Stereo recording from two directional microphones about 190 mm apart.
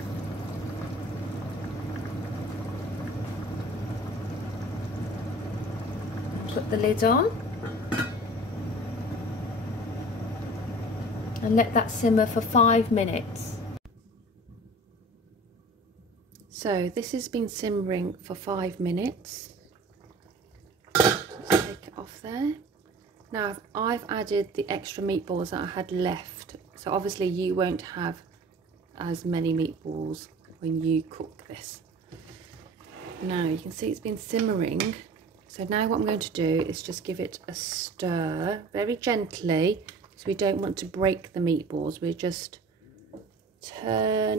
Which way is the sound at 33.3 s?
30° right (ahead or behind).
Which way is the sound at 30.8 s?
35° right (ahead or behind).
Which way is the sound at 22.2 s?
15° right (ahead or behind).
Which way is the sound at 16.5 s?
20° right (ahead or behind).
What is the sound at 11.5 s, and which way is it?
A woman's voice, 40° left (ahead or behind).